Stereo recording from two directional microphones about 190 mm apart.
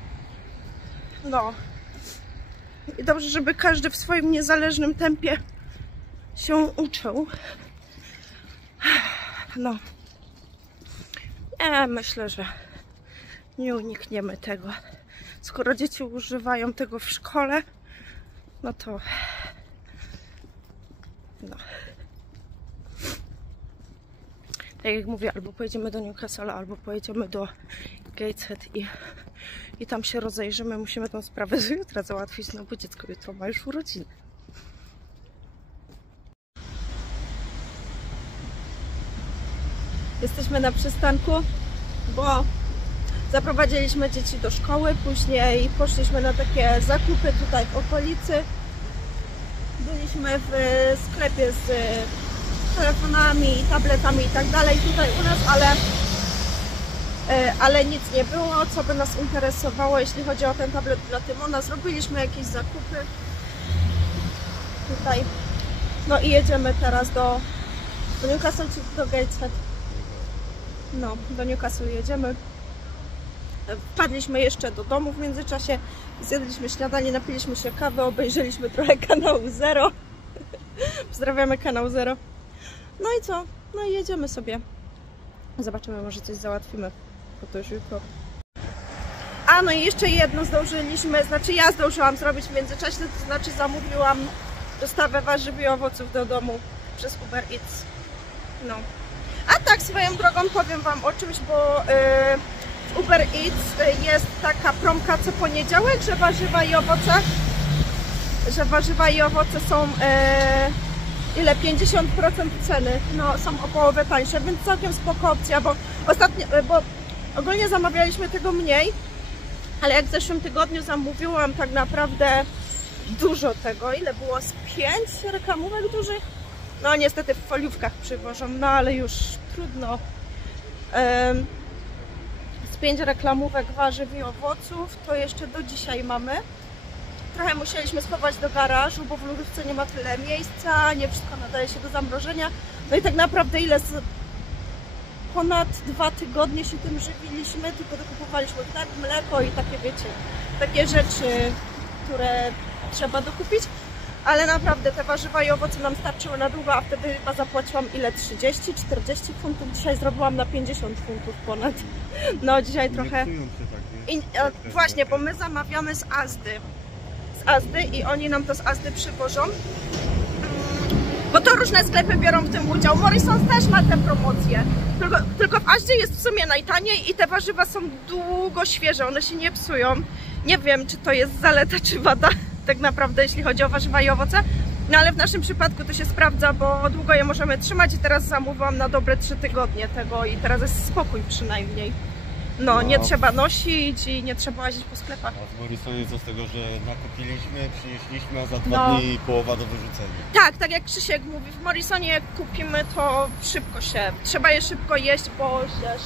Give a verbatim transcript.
No. I dobrze, żeby każdy w swoim niezależnym tempie się uczył. No. Ja myślę, że nie unikniemy tego. Skoro dzieci używają tego w szkole, no to no. Tak jak mówię, albo pojedziemy do Newcastle, albo pojedziemy do Gateshead i, i tam się rozejrzymy. Musimy tę sprawę z jutra załatwić, no bo dziecko jutro ma już urodziny. Jesteśmy na przystanku, bo zaprowadziliśmy dzieci do szkoły, później poszliśmy na takie zakupy tutaj w okolicy. Byliśmy w sklepie z telefonami, tabletami i tak dalej tutaj u nas, ale, ale nic nie było, co by nas interesowało, jeśli chodzi o ten tablet dla Tymona. Zrobiliśmy jakieś zakupy tutaj, no i jedziemy teraz do, do Newcastle czy do Gateshead. No, do Newcastle jedziemy. Wpadliśmy jeszcze do domu w międzyczasie, zjedliśmy śniadanie, napiliśmy się kawy, obejrzeliśmy trochę kanału Zero. Pozdrawiamy kanał Zero. No i co? No i jedziemy sobie. Zobaczymy, może coś załatwimy, bo to już jutro. A no i jeszcze jedno zdążyliśmy, znaczy ja zdążyłam zrobić w międzyczasie, to znaczy zamówiłam dostawę warzyw i owoców do domu przez Uber Eats. No. A tak swoją drogą powiem wam o czymś, bo yy, w Uber Eats jest taka promka co poniedziałek, że warzywa i owoce, że warzywa i owoce są yy, ile? pięćdziesiąt procent ceny, no są o połowę tańsze, więc całkiem spoko opcja, bo ostatnio, bo ogólnie zamawialiśmy tego mniej, ale jak w zeszłym tygodniu zamówiłam tak naprawdę dużo tego, ile było? Z pięć reklamówek dużych? No niestety w foliówkach przywożą, no ale już trudno. Z pięć reklamówek warzyw i owoców, to jeszcze do dzisiaj mamy. Trochę musieliśmy schować do garażu, bo w lodówce nie ma tyle miejsca, nie wszystko nadaje się do zamrożenia. No i tak naprawdę ile z ponad dwa tygodnie się tym żywiliśmy, tylko dokupowaliśmy chleb, mleko i takie wiecie, takie rzeczy, które trzeba dokupić. Ale naprawdę te warzywa i owoce nam starczyły na długo, a wtedy chyba zapłaciłam ile? trzydzieści czterdzieści funtów. Dzisiaj zrobiłam na pięćdziesiąt funtów ponad. No dzisiaj trochę... I, właśnie, bo my zamawiamy z Asdy. Z Asdy i oni nam to z Asdy przywożą. Bo to różne sklepy biorą w tym udział. Morrisons też ma tę promocję. Tylko, tylko w Asdzie jest w sumie najtaniej i te warzywa są długo świeże. One się nie psują. Nie wiem, czy to jest zaleta, czy wada. Tak naprawdę, jeśli chodzi o warzywa i owoce, no ale w naszym przypadku to się sprawdza, bo długo je możemy trzymać i teraz zamówiłam na dobre trzy tygodnie tego i teraz jest spokój przynajmniej. No, no, nie trzeba nosić i nie trzeba łazić po sklepach. A z Morrisonie co z tego, że nakupiliśmy, przynieśliśmy, a za dwa no. dni połowa do wyrzucenia. Tak, tak jak Krzysiek mówi, w Morrisonie jak kupimy, to szybko się, trzeba je szybko jeść, bo się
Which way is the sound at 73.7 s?
5° left (ahead or behind).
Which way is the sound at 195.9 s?
45° left (ahead or behind).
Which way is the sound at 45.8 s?
10° left (ahead or behind).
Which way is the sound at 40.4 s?
10° left (ahead or behind).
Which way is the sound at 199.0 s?
45° left (ahead or behind).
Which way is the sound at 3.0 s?
15° left (ahead or behind).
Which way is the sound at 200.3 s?
5° left (ahead or behind).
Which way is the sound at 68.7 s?
10° left (ahead or behind).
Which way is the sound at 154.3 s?
Centre (ahead or behind).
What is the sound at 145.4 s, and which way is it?
Speech, 10° left (ahead or behind).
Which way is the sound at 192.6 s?
10° left (ahead or behind).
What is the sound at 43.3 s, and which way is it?
Speech, 5° left (ahead or behind).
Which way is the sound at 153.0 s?
5° left (ahead or behind).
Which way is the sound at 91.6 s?
5° left (ahead or behind).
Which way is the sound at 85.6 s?
5° left (ahead or behind).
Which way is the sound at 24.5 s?
10° left (ahead or behind).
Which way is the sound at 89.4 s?
10° left (ahead or behind).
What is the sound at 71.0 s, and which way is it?
Speech, 5° left (ahead or behind).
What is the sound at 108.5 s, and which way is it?
Speech, 5° left (ahead or behind).